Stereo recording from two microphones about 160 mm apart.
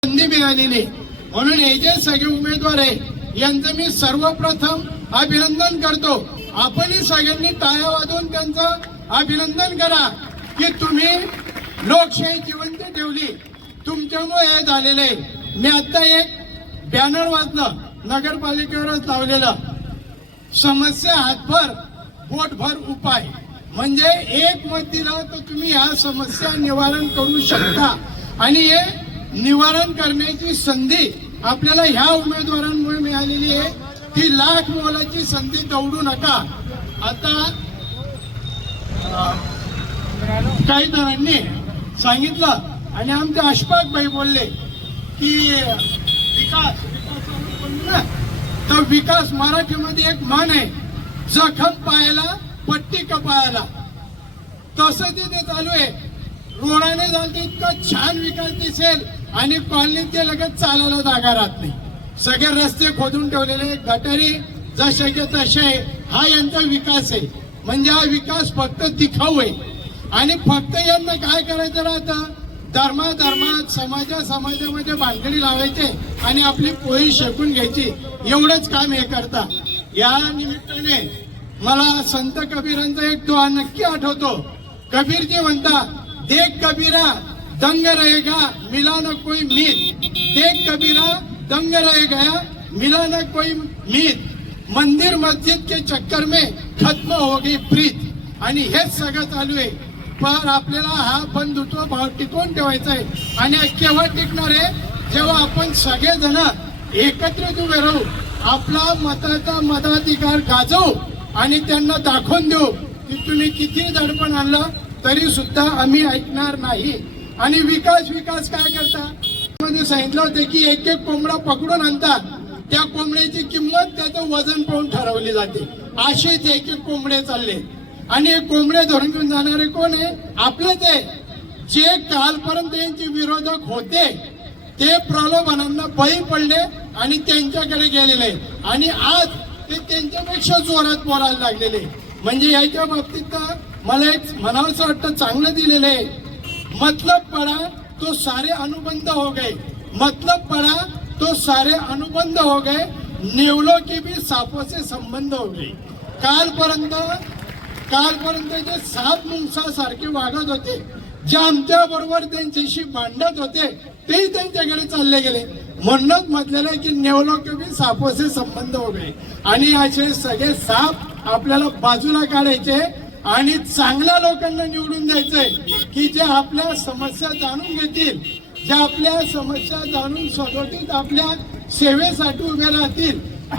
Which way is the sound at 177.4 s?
15° left (ahead or behind).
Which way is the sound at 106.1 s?
15° left (ahead or behind).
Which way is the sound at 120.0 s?
10° left (ahead or behind).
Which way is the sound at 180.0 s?
15° left (ahead or behind).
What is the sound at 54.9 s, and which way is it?
A man's voice, 10° left (ahead or behind).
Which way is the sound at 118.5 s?
10° left (ahead or behind).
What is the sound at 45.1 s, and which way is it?
A man's voice, 15° left (ahead or behind).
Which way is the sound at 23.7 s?
15° left (ahead or behind).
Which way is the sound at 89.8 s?
40° left (ahead or behind).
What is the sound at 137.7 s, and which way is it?
A man's voice, 10° left (ahead or behind).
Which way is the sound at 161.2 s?
10° left (ahead or behind).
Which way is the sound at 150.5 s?
10° left (ahead or behind).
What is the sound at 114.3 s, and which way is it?
A man's voice, 15° right (ahead or behind).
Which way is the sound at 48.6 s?
10° left (ahead or behind).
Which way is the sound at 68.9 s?
10° left (ahead or behind).